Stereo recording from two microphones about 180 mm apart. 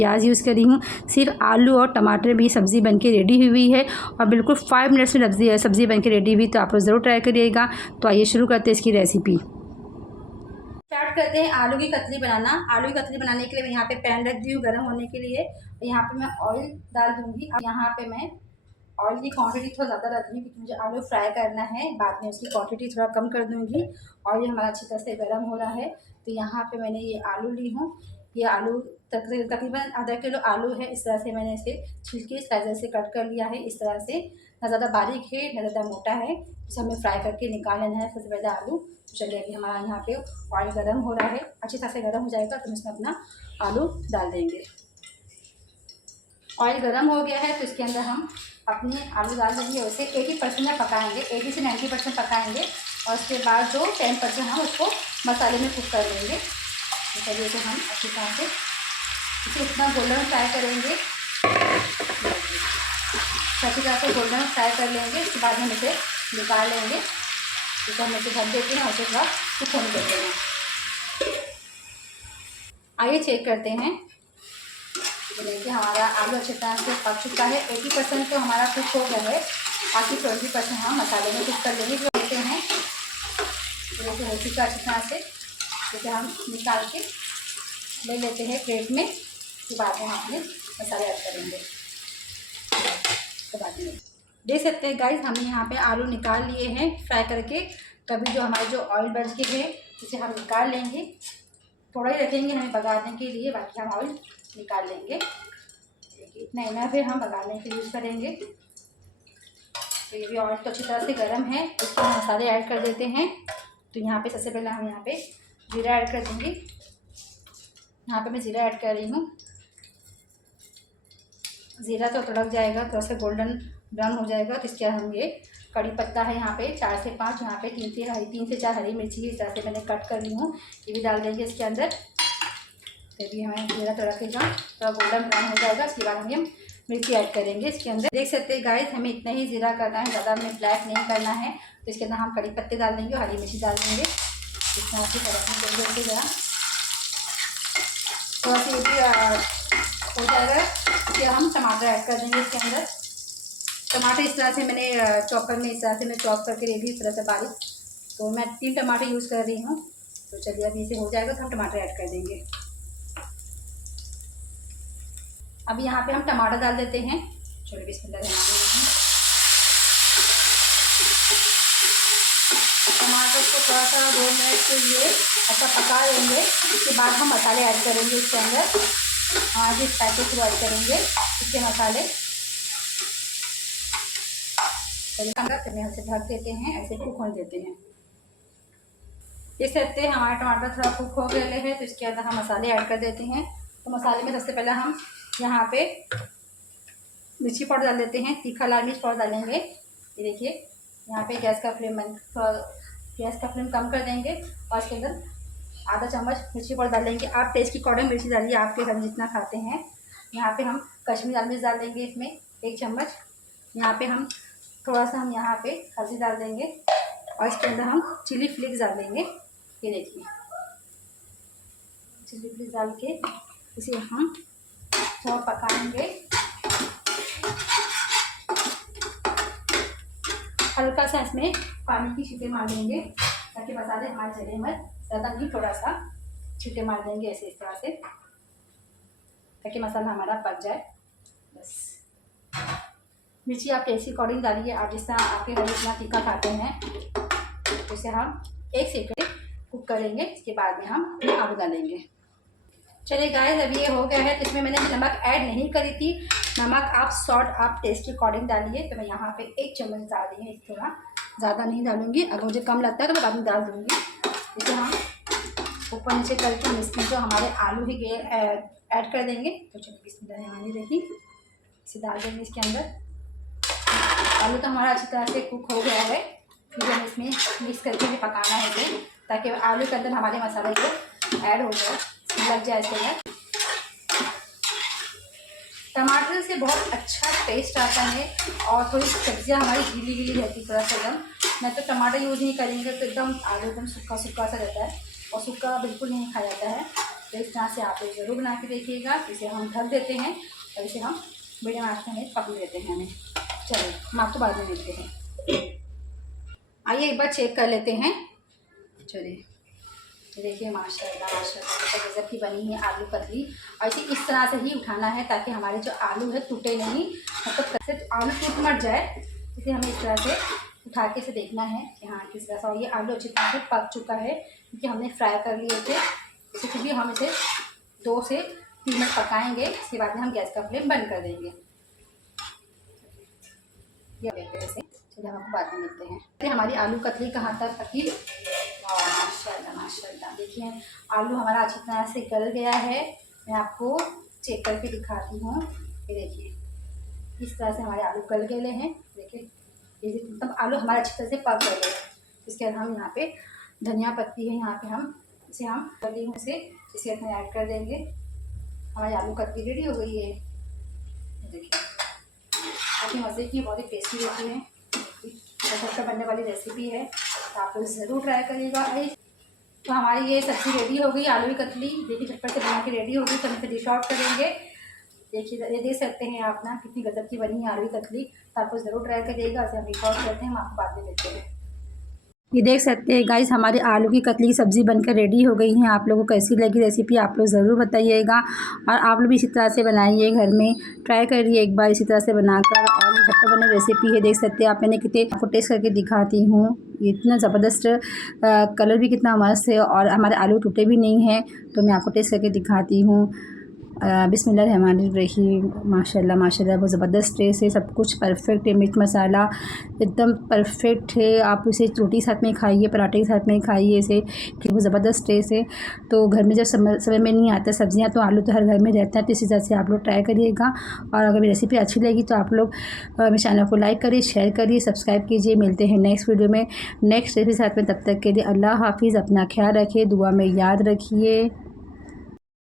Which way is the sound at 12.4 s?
35° left (ahead or behind).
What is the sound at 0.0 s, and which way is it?
A woman's voice, 10° left (ahead or behind).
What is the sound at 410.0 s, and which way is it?
Speech, 5° left (ahead or behind).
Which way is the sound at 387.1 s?
5° left (ahead or behind).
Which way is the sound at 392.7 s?
55° left (ahead or behind).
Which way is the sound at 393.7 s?
5° left (ahead or behind).